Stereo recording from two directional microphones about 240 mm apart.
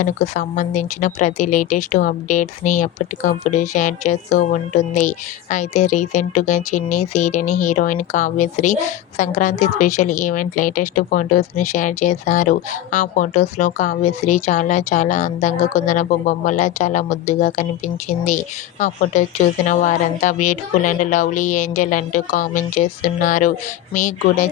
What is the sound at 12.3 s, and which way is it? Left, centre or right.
Speech, left.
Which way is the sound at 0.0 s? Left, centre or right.
Left.